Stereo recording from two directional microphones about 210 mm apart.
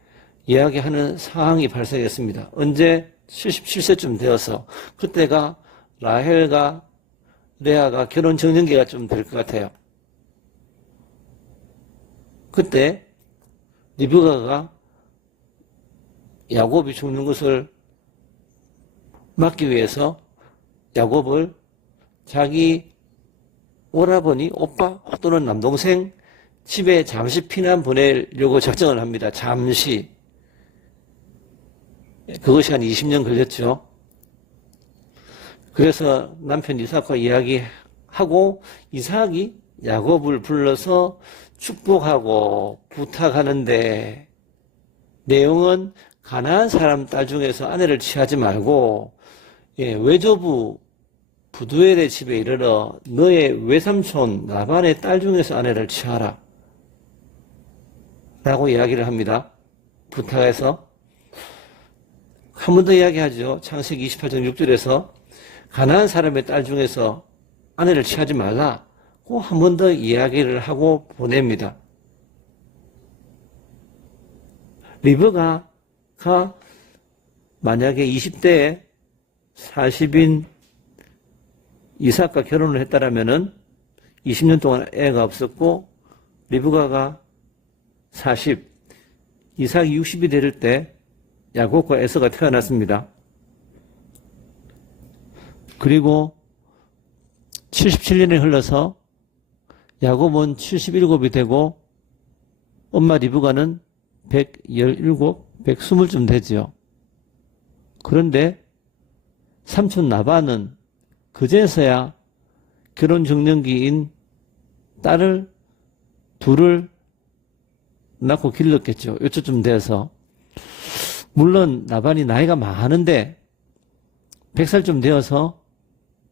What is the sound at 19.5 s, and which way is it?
Speech, 45° left (ahead or behind).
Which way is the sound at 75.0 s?
45° left (ahead or behind).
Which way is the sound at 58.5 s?
45° left (ahead or behind).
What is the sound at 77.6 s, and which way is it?
A man's voice, 45° left (ahead or behind).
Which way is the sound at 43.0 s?
45° left (ahead or behind).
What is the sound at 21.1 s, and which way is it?
Speech, 45° left (ahead or behind).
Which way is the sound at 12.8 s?
45° left (ahead or behind).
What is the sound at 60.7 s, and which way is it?
Speech, 50° left (ahead or behind).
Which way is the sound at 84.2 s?
45° left (ahead or behind).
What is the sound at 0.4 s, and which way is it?
Speech, 45° left (ahead or behind).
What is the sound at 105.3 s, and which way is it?
Speech, 50° left (ahead or behind).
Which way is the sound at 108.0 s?
45° left (ahead or behind).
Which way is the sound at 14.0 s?
45° left (ahead or behind).